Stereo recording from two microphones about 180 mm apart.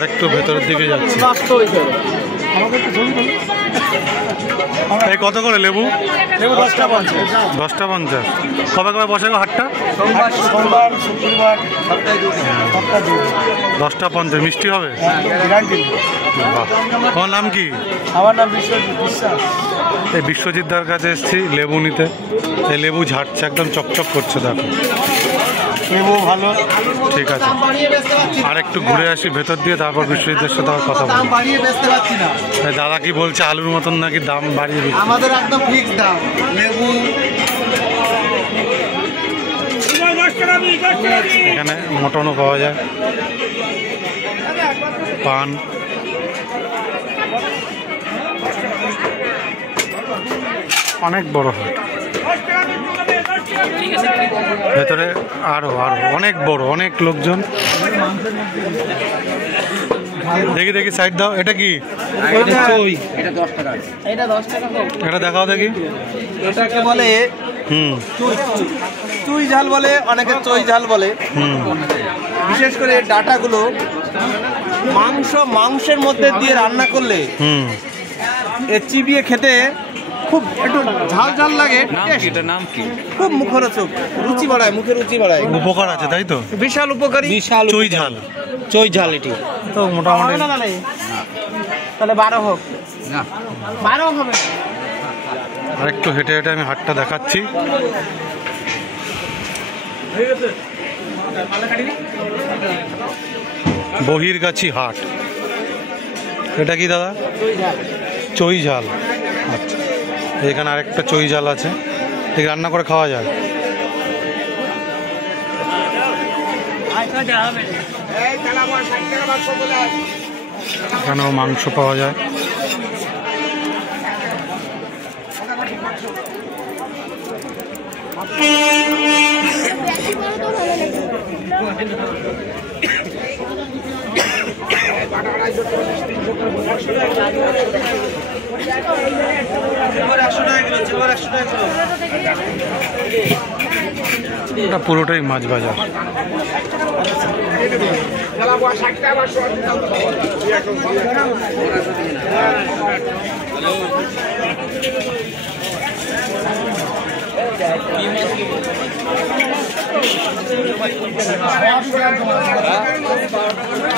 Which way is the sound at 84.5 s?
30° left (ahead or behind).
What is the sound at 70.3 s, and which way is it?
Speech, 20° right (ahead or behind).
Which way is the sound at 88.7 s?
50° right (ahead or behind).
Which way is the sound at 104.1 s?
15° right (ahead or behind).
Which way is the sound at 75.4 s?
45° right (ahead or behind).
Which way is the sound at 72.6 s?
20° right (ahead or behind).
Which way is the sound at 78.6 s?
10° right (ahead or behind).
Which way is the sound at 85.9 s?
Centre (ahead or behind).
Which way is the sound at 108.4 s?
5° left (ahead or behind).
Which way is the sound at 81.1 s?
30° left (ahead or behind).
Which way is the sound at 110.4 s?
5° right (ahead or behind).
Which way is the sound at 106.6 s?
Centre (ahead or behind).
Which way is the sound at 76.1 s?
25° right (ahead or behind).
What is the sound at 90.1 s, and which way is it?
Speech, 15° right (ahead or behind).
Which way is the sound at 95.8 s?
20° right (ahead or behind).